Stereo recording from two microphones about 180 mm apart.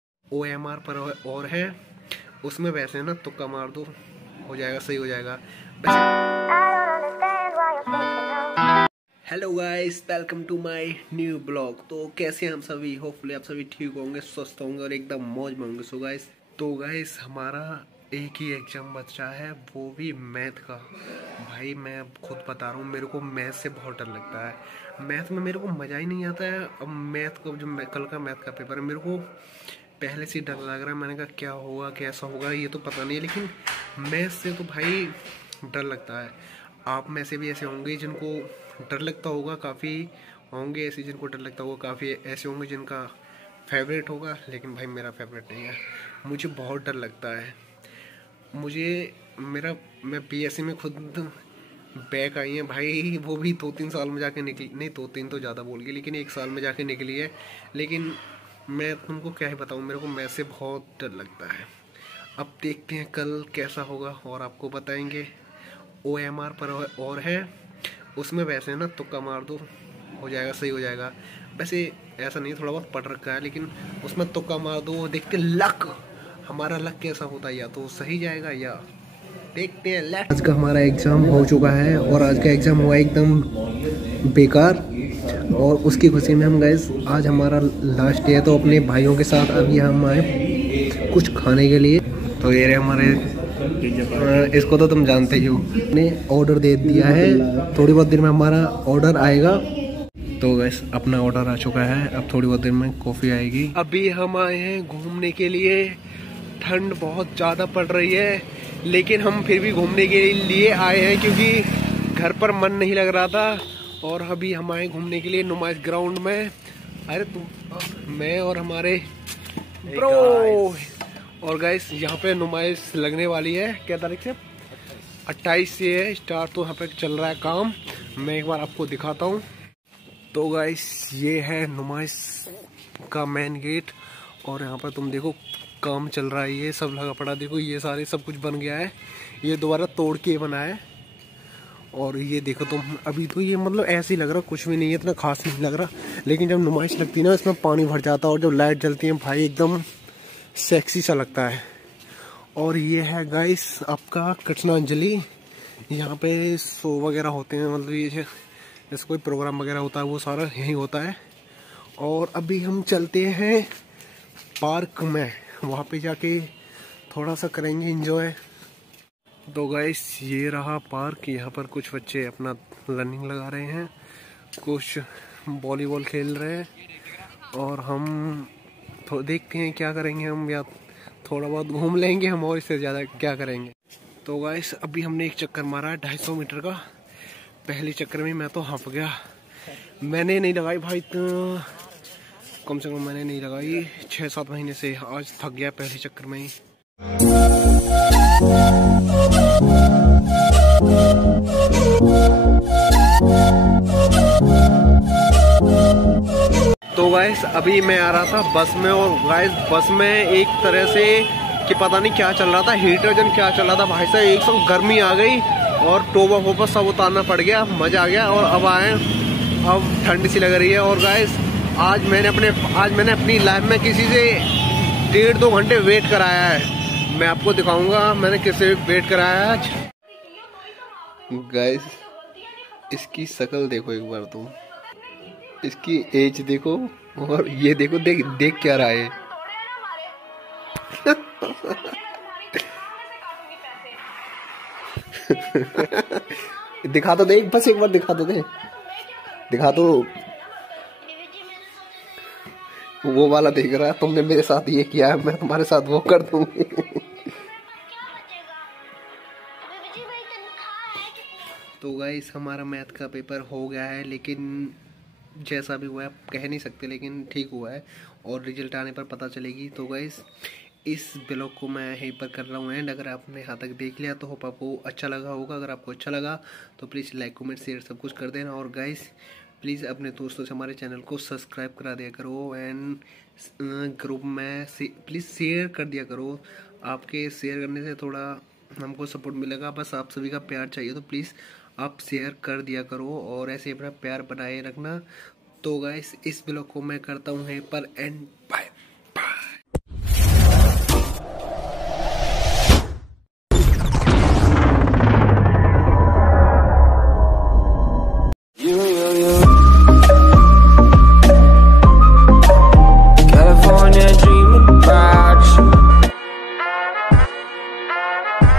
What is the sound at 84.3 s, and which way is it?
Speech, centre (ahead or behind).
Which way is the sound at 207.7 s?
Centre (ahead or behind).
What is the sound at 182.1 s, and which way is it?
Speech, 5° left (ahead or behind).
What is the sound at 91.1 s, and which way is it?
A man's voice, centre (ahead or behind).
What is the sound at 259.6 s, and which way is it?
Music, 25° left (ahead or behind).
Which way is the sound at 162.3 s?
20° left (ahead or behind).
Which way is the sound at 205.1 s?
Centre (ahead or behind).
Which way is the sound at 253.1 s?
Centre (ahead or behind).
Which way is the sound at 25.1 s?
Centre (ahead or behind).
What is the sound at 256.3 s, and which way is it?
Speech, 10° left (ahead or behind).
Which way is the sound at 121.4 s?
Centre (ahead or behind).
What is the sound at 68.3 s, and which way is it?
Speech, centre (ahead or behind).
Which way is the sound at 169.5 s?
Centre (ahead or behind).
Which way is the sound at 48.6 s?
Centre (ahead or behind).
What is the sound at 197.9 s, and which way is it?
Music, centre (ahead or behind).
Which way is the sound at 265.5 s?
Centre (ahead or behind).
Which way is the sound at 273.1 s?
Centre (ahead or behind).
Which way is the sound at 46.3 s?
5° right (ahead or behind).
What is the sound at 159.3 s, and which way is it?
Speech, 5° left (ahead or behind).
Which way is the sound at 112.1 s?
Centre (ahead or behind).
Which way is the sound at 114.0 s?
5° right (ahead or behind).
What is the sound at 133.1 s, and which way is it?
Speech, 5° left (ahead or behind).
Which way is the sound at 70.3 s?
Centre (ahead or behind).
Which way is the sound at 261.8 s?
Centre (ahead or behind).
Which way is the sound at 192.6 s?
5° right (ahead or behind).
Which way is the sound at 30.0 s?
Centre (ahead or behind).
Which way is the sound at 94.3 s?
5° left (ahead or behind).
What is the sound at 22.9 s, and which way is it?
Speech, centre (ahead or behind).